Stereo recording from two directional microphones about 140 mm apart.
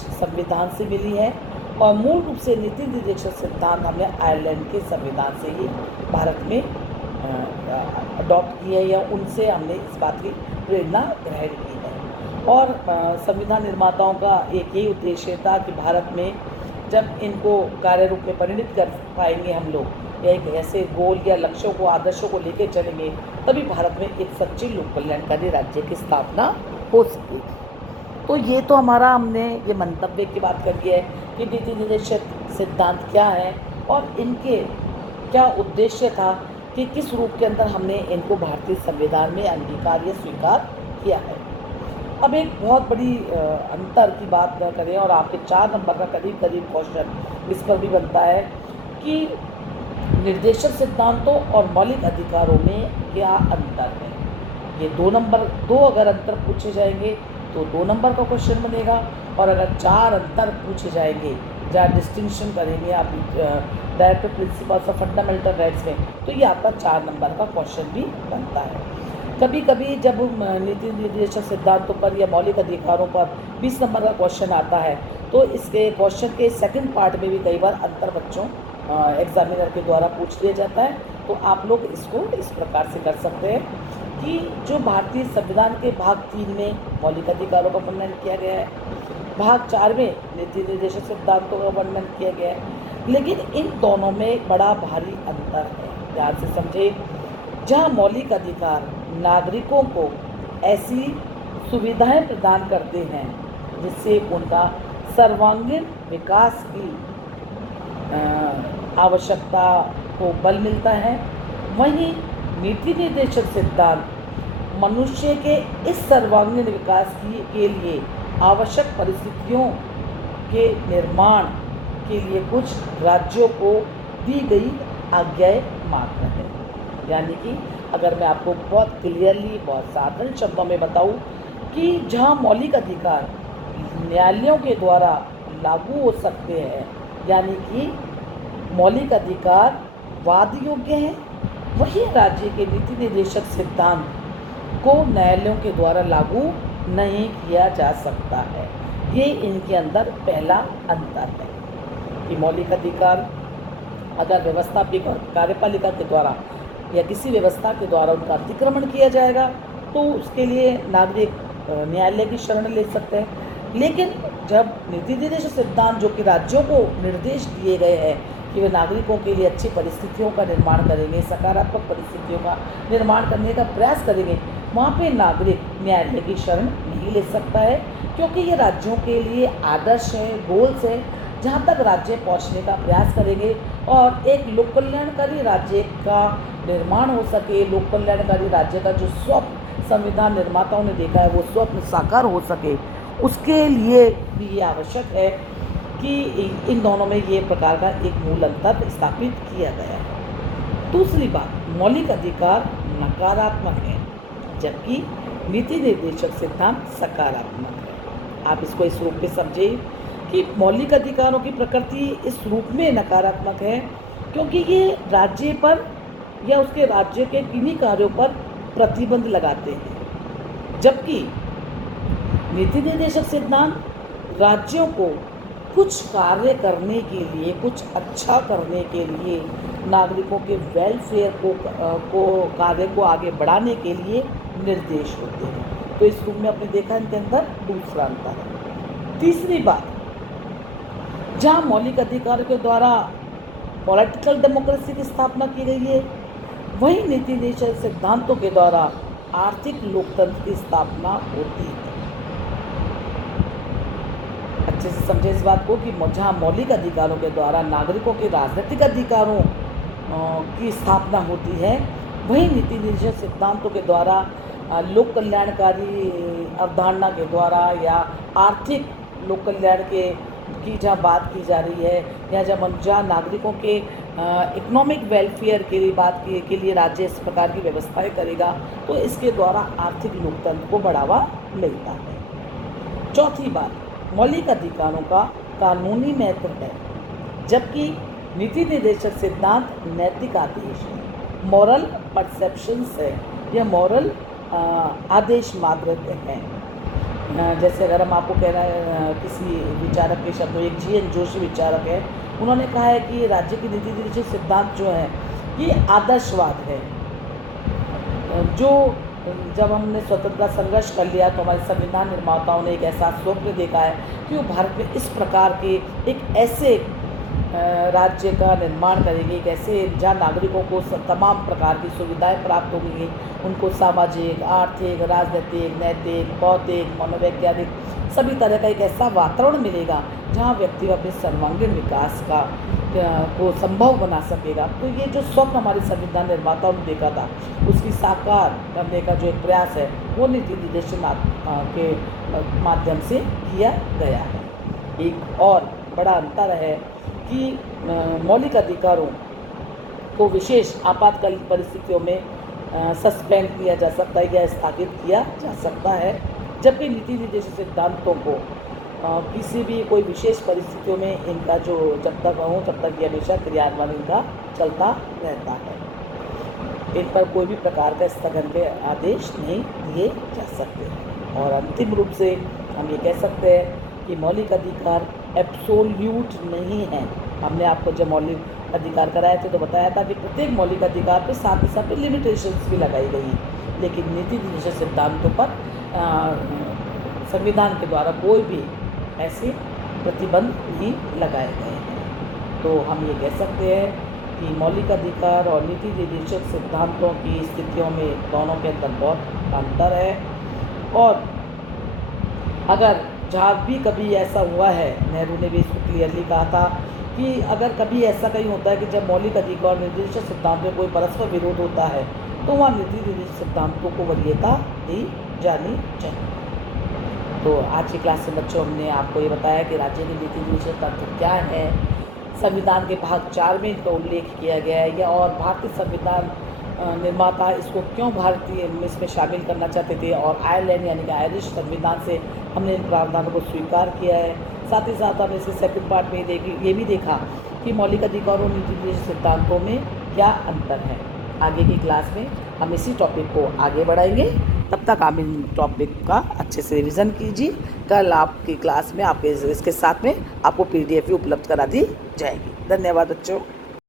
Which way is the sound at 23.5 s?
45° right (ahead or behind).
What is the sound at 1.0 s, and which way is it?
Speech, 50° right (ahead or behind).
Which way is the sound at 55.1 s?
50° right (ahead or behind).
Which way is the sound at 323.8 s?
50° right (ahead or behind).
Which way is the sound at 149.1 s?
50° right (ahead or behind).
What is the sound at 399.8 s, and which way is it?
Speech, 50° right (ahead or behind).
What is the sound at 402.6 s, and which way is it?
A man's voice, 50° right (ahead or behind).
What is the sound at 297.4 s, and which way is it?
Speech, 50° right (ahead or behind).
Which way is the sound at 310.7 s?
50° right (ahead or behind).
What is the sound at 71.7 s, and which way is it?
Speech, 50° right (ahead or behind).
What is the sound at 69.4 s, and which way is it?
A woman's voice, 50° right (ahead or behind).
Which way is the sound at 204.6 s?
50° right (ahead or behind).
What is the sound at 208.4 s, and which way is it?
Speech, 50° right (ahead or behind).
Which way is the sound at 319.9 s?
50° right (ahead or behind).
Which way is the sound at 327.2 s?
50° right (ahead or behind).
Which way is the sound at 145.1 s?
50° right (ahead or behind).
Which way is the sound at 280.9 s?
50° right (ahead or behind).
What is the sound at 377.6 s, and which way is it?
Speech, 50° right (ahead or behind).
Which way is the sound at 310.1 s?
50° right (ahead or behind).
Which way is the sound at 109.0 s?
50° right (ahead or behind).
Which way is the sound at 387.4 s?
50° right (ahead or behind).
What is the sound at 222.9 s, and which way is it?
Speech, 50° right (ahead or behind).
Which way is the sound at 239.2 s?
50° right (ahead or behind).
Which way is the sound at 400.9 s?
50° right (ahead or behind).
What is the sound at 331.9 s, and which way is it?
A woman's voice, 50° right (ahead or behind).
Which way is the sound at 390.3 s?
50° right (ahead or behind).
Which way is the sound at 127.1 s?
50° right (ahead or behind).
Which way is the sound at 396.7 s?
55° right (ahead or behind).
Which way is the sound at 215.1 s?
50° right (ahead or behind).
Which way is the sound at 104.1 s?
45° right (ahead or behind).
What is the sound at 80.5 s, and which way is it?
Speech, 55° right (ahead or behind).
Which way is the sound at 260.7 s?
50° right (ahead or behind).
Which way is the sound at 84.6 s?
50° right (ahead or behind).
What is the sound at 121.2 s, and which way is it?
A woman's voice, 55° right (ahead or behind).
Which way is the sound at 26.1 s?
40° right (ahead or behind).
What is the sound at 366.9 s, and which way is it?
Speech, 50° right (ahead or behind).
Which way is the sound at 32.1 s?
45° right (ahead or behind).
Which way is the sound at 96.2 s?
55° right (ahead or behind).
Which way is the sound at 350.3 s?
50° right (ahead or behind).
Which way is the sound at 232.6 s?
50° right (ahead or behind).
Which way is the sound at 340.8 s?
50° right (ahead or behind).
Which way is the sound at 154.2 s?
50° right (ahead or behind).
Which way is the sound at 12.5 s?
50° right (ahead or behind).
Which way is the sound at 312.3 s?
50° right (ahead or behind).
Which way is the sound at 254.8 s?
50° right (ahead or behind).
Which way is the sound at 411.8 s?
50° right (ahead or behind).